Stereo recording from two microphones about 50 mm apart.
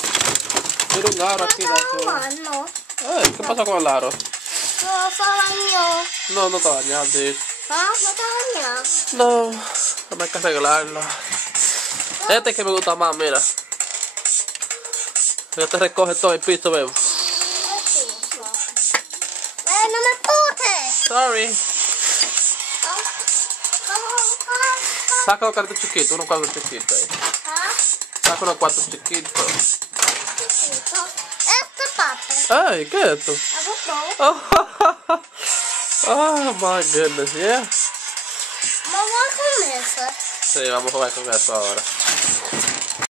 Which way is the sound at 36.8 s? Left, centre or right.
Centre.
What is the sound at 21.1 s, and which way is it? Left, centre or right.
Speech, right.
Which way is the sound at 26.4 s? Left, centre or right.
Right.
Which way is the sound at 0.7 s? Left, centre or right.
Centre.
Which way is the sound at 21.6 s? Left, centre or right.
Right.